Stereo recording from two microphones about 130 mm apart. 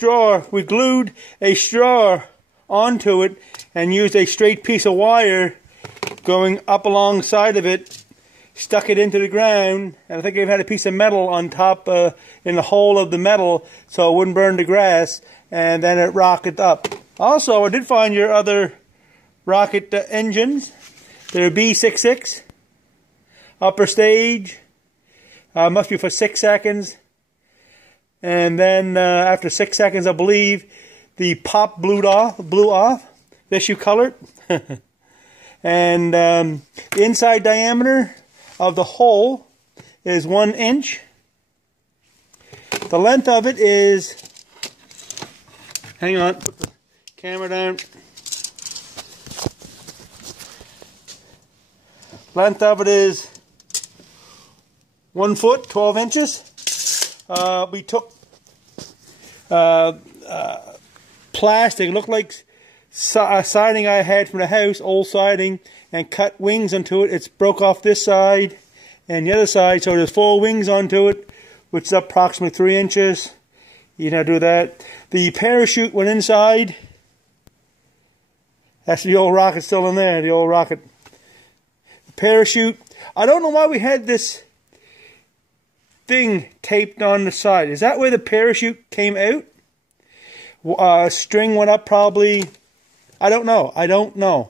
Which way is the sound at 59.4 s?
40° left (ahead or behind).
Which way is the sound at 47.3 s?
15° right (ahead or behind).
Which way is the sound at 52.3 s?
20° left (ahead or behind).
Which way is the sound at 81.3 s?
30° left (ahead or behind).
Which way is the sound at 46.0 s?
5° left (ahead or behind).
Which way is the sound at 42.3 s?
15° left (ahead or behind).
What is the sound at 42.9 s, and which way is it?
Speech, 20° left (ahead or behind).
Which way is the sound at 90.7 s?
25° left (ahead or behind).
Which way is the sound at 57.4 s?
15° left (ahead or behind).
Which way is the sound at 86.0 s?
25° left (ahead or behind).